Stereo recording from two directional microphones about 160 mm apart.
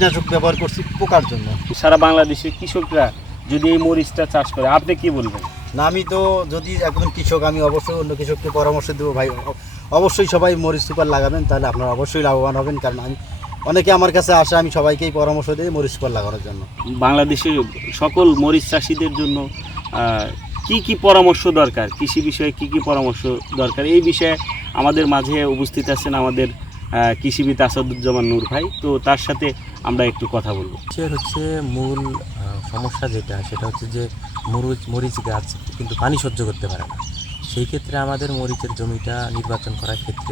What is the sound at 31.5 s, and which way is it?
Speech, 15° left (ahead or behind).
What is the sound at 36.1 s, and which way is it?
Speech, 5° left (ahead or behind).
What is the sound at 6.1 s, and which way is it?
Speech, 15° left (ahead or behind).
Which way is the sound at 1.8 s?
5° right (ahead or behind).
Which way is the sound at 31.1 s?
30° left (ahead or behind).